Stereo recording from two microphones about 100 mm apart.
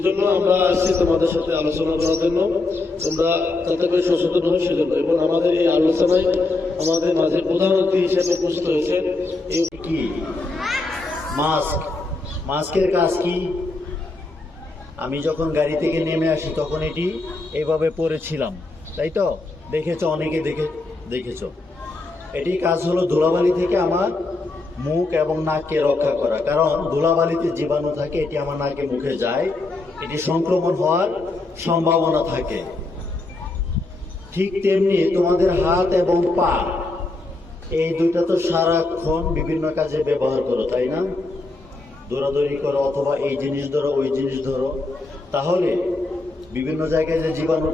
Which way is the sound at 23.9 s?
25° right (ahead or behind).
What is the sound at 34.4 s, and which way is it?
A man's voice, 25° right (ahead or behind).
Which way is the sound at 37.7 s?
20° right (ahead or behind).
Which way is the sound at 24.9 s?
20° right (ahead or behind).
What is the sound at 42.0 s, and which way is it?
A man's voice, 25° right (ahead or behind).